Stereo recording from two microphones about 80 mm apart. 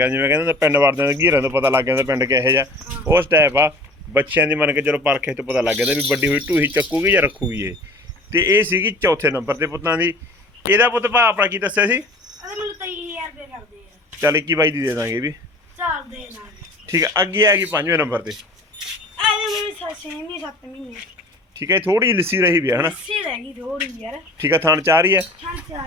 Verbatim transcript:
ਜਿਵੇਂ ਕਹਿੰਦੇ ਪਿੰਡ ਵੜਦੇ ਨੇ ਘੀਰਿਆਂ ਤੋਂ ਪਤਾ ਲੱਗ ਜਾਂਦਾ ਪਿੰਡ ਕਿਹੋ ਜਿਹਾ ਉਸ ਟਾਈਪ ਆ ਬੱਚਿਆਂ ਦੀ ਮੰਨ ਕੇ ਚਲੋ ਪਰਖੇ ਤੋਂ ਪਤਾ ਲੱਗ ਜਾਂਦਾ ਵੀ ਵੱਡੀ ਹੋਈ ਢੂਹੀ ਚੱਕੂਗੀ ਜਾਂ ਰੱਖੂਗੀ ਇਹ। ਤੇ ਇਹ ਸੀਗੀ ਚੌਥੇ ਨੰਬਰ ਤੇ ਪੁੱਤਾਂ ਦੀ। ਇਹਦਾ ਪੁੱਤ ਭਾ ਆਪਣਾ ਕੀ ਦੱਸਿਆ ਸੀ? ਚੱਲ ਇੱਕੀ ਬਾਈ ਦੀ ਦੇ ਦਾਂਗੇ ਵੀ ਠੀਕ ਹੈ। ਅੱਗੇ ਆ ਗਈ ਪੰਜਵੇਂ ਨੰਬਰ ਤੇ ਠੀਕ ਹੈ। ਥੋੜੀ ਜਿਹੀ ਲਿੱਸੀ ਰਹੀ ਵੀ ਹੈ ਹਨਾ ਠੀਕ ਹੈ। ਥਣ ਚਾਰ ਹੀ ਹੈ।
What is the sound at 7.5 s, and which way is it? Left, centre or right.
A man's voice, right.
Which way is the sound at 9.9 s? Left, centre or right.
Right.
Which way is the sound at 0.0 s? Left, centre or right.
Right.